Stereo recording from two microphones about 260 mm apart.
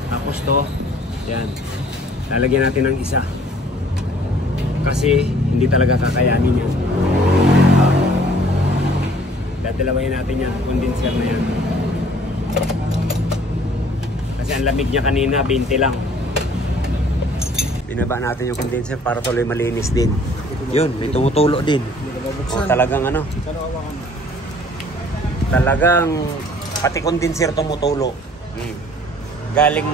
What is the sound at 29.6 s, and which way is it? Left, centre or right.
Speech, centre.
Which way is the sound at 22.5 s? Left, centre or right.
Centre.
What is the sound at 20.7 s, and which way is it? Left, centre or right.
Speech, left.